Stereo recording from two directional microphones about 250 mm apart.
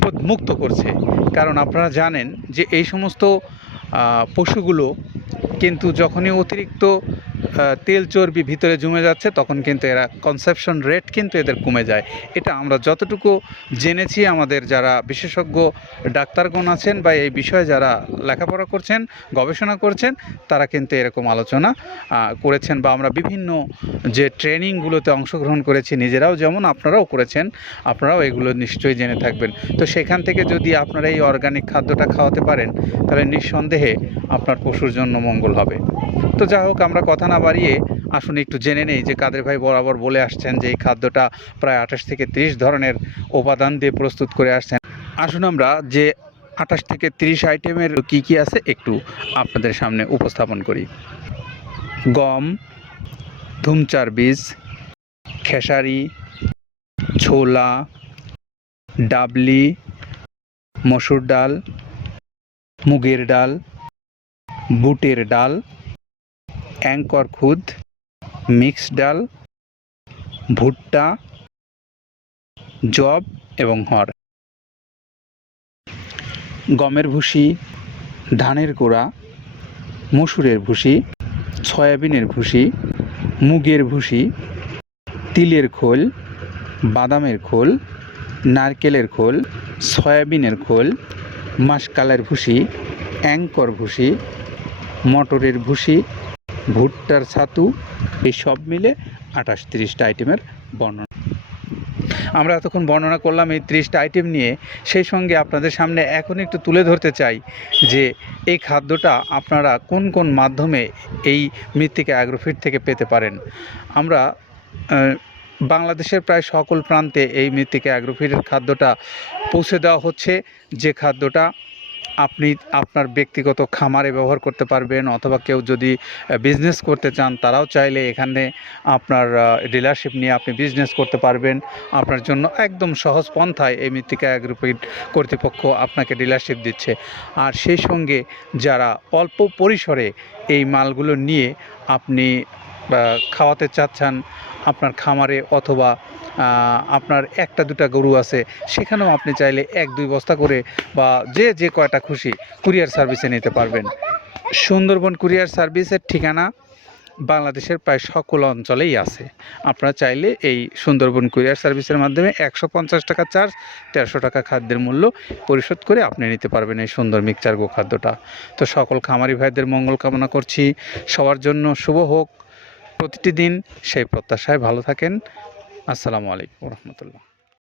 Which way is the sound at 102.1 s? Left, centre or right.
Left.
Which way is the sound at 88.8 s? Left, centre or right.
Left.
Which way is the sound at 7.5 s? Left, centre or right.
Left.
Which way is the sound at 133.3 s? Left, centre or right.
Left.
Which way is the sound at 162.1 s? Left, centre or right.
Left.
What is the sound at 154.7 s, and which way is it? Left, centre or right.
Speech, left.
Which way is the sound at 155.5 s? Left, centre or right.
Left.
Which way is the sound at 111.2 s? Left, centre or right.
Left.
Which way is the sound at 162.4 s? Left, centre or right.
Left.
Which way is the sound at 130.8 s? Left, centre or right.
Left.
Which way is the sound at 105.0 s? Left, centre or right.
Left.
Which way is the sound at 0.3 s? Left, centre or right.
Left.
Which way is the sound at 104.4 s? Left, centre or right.
Left.